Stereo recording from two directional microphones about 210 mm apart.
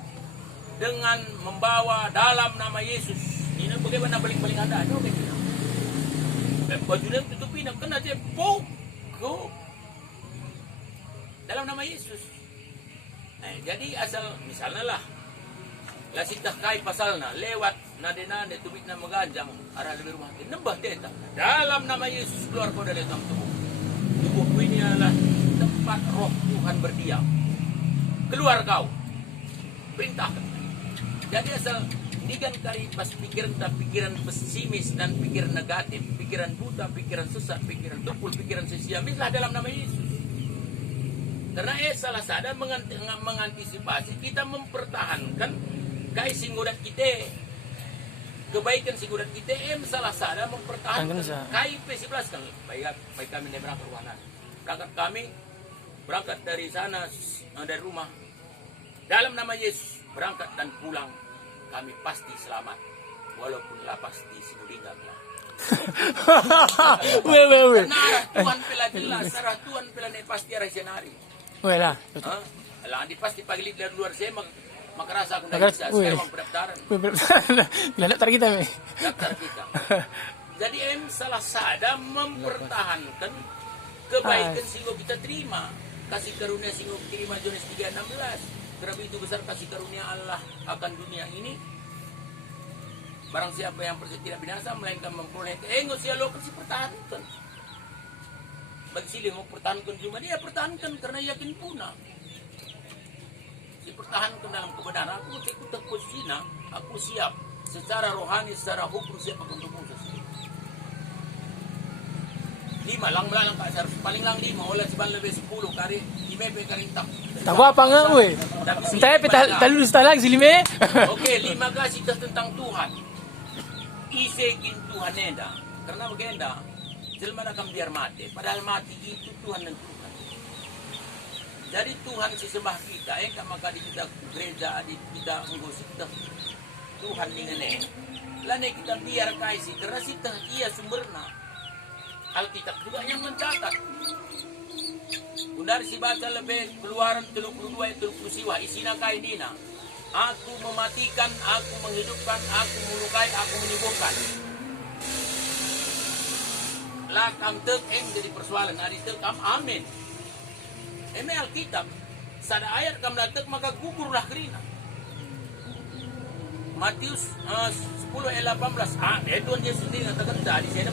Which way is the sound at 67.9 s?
10° left (ahead or behind).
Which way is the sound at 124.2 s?
10° left (ahead or behind).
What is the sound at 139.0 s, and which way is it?
A man's voice, 10° left (ahead or behind).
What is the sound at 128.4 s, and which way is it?
A man's voice, 10° left (ahead or behind).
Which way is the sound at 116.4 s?
15° left (ahead or behind).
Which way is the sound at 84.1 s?
10° left (ahead or behind).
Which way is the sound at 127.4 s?
10° left (ahead or behind).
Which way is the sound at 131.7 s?
10° left (ahead or behind).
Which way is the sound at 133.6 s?
15° left (ahead or behind).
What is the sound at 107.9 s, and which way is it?
Speech, 10° left (ahead or behind).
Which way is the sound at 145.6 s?
10° left (ahead or behind).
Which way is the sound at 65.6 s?
10° left (ahead or behind).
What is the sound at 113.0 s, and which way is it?
Speech, 15° left (ahead or behind).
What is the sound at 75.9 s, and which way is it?
Speech, 20° left (ahead or behind).